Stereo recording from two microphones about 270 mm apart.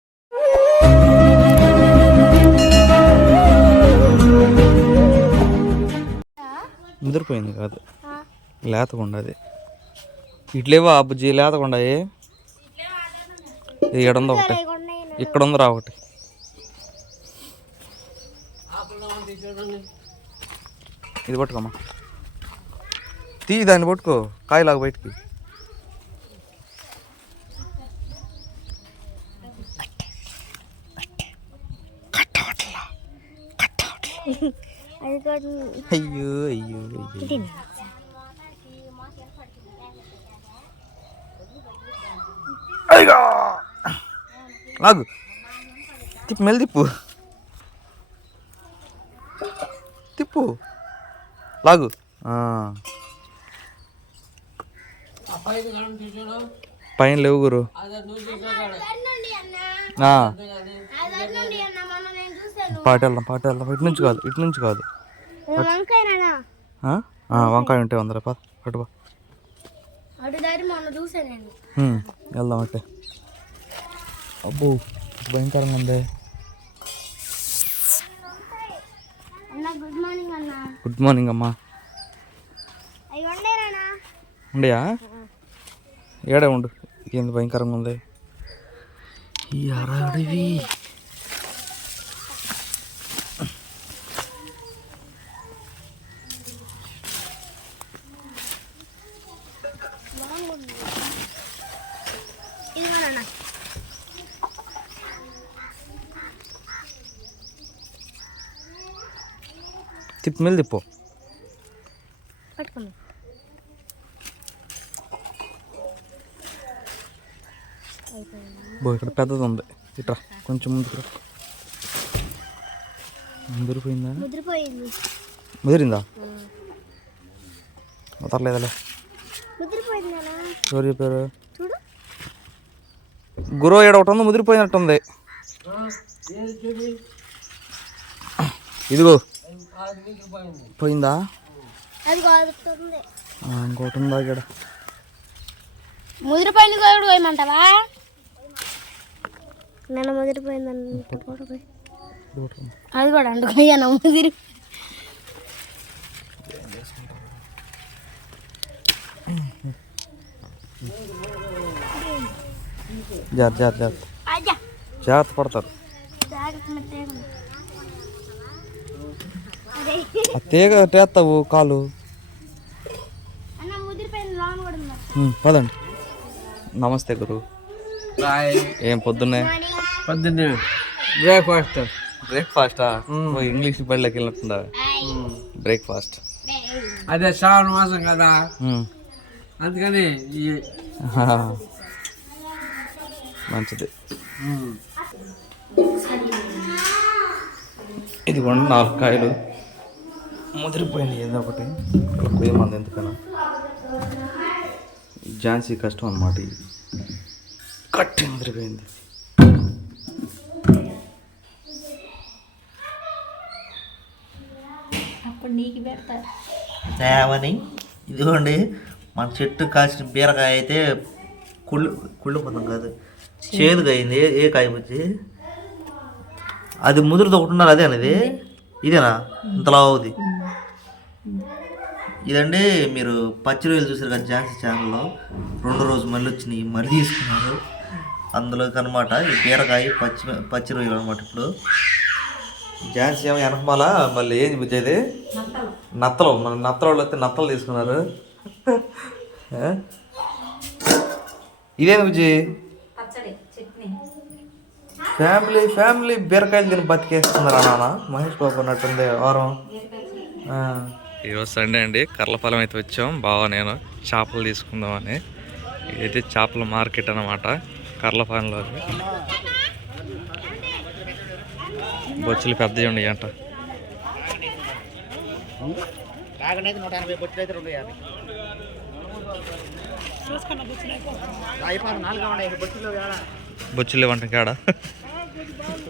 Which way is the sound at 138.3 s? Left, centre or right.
Centre.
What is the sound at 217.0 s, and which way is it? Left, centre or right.
Speech, centre.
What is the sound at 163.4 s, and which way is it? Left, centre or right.
Speech, centre.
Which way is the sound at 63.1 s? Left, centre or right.
Right.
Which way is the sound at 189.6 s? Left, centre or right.
Right.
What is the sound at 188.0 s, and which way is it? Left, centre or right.
Speech, right.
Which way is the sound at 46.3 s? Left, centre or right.
Centre.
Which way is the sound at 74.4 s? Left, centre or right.
Right.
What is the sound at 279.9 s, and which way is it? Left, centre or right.
Vehicle, left.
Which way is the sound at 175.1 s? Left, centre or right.
Left.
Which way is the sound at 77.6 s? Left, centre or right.
Centre.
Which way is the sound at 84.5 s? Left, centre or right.
Centre.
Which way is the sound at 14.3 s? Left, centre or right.
Left.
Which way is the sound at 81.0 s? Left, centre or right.
Centre.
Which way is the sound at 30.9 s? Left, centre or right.
Left.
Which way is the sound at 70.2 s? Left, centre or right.
Left.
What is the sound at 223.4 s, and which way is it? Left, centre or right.
A man's voice, centre.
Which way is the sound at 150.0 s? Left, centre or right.
Centre.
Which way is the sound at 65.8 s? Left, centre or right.
Right.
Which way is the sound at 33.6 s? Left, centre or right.
Centre.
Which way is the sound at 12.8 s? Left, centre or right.
Right.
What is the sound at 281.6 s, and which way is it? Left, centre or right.
Speech, centre.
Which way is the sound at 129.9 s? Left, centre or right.
Right.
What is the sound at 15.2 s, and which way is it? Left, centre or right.
Speech, centre.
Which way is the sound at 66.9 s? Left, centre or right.
Centre.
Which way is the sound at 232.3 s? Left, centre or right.
Centre.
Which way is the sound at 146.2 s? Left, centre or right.
Centre.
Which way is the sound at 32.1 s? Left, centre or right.
Centre.